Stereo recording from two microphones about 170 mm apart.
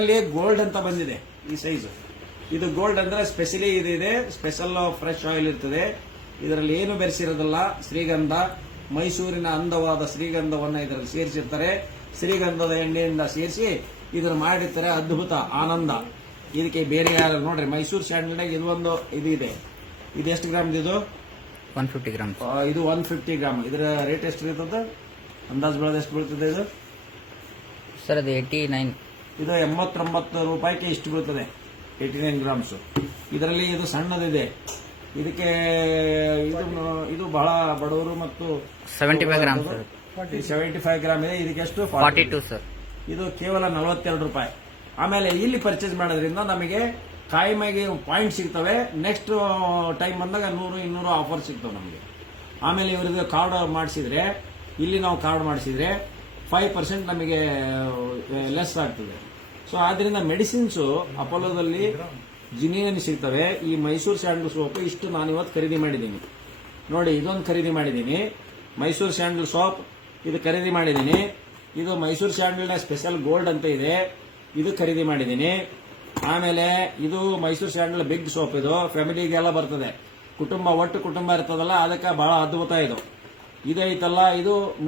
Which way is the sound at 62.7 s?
25° right (ahead or behind).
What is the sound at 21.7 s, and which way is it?
Speech, 5° right (ahead or behind).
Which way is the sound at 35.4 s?
20° right (ahead or behind).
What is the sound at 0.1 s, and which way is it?
Speech, 25° right (ahead or behind).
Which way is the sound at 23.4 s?
20° right (ahead or behind).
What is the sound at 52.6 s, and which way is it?
A man's voice, 20° right (ahead or behind).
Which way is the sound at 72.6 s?
25° right (ahead or behind).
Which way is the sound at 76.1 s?
25° right (ahead or behind).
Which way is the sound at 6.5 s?
20° right (ahead or behind).